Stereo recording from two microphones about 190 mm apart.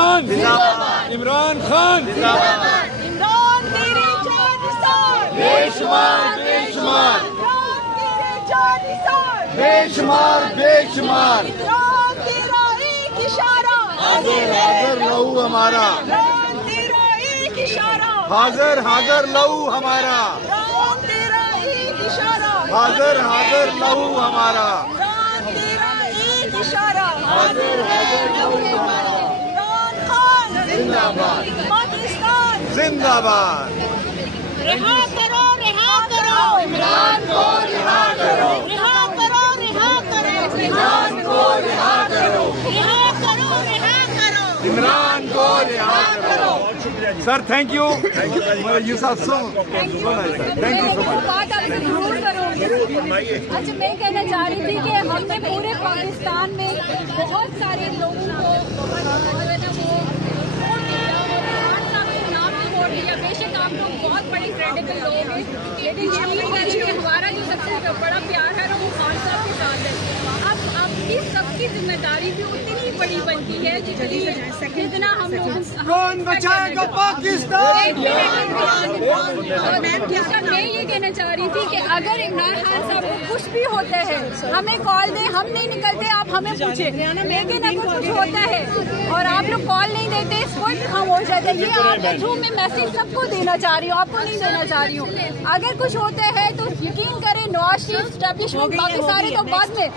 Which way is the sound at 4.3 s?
35° right (ahead or behind).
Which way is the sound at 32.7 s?
20° left (ahead or behind).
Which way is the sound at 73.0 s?
65° right (ahead or behind).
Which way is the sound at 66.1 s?
55° right (ahead or behind).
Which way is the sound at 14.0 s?
30° right (ahead or behind).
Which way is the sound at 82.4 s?
50° left (ahead or behind).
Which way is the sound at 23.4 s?
25° right (ahead or behind).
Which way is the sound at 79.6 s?
60° right (ahead or behind).